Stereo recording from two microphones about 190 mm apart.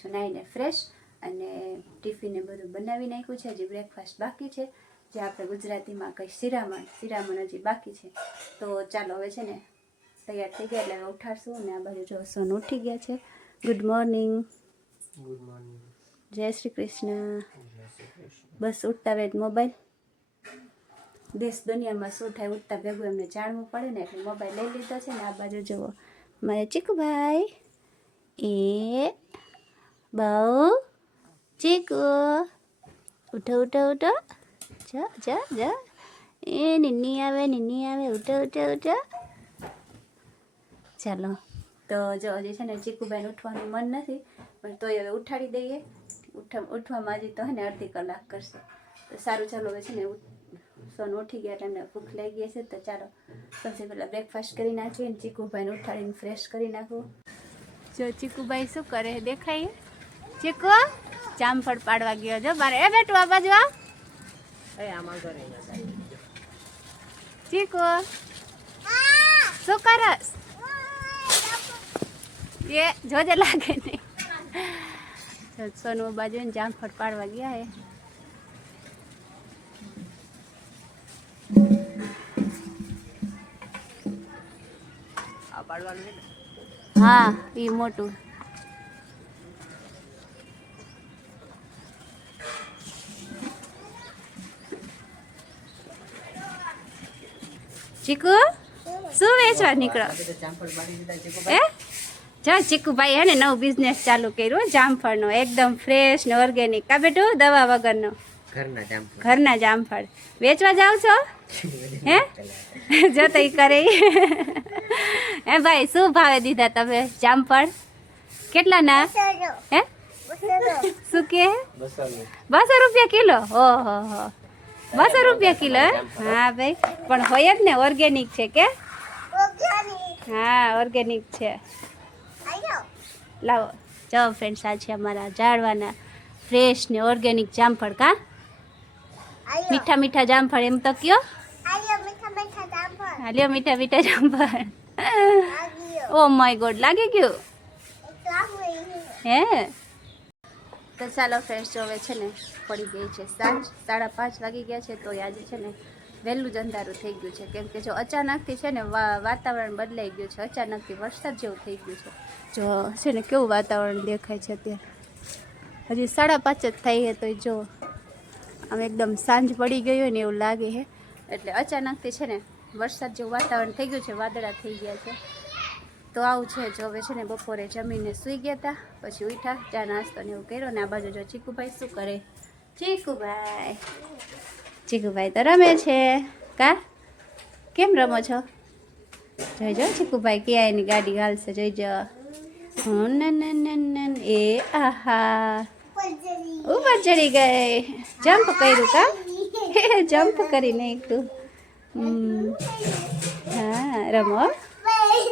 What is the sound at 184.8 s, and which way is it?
Speech, 5° left (ahead or behind).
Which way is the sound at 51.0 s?
5° right (ahead or behind).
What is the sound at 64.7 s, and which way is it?
A woman's voice, centre (ahead or behind).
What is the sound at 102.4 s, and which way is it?
A woman's voice, centre (ahead or behind).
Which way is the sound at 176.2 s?
5° right (ahead or behind).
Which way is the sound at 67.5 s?
Centre (ahead or behind).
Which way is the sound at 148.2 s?
5° right (ahead or behind).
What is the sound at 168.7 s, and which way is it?
A woman's voice, 10° left (ahead or behind).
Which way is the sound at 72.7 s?
Centre (ahead or behind).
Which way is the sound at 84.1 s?
40° right (ahead or behind).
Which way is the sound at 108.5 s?
60° right (ahead or behind).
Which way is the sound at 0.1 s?
5° right (ahead or behind).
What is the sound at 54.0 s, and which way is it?
A woman's voice, 5° right (ahead or behind).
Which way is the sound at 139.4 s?
10° right (ahead or behind).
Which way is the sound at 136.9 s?
Centre (ahead or behind).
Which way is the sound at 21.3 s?
15° right (ahead or behind).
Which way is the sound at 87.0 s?
Centre (ahead or behind).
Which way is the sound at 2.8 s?
5° right (ahead or behind).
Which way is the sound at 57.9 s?
Centre (ahead or behind).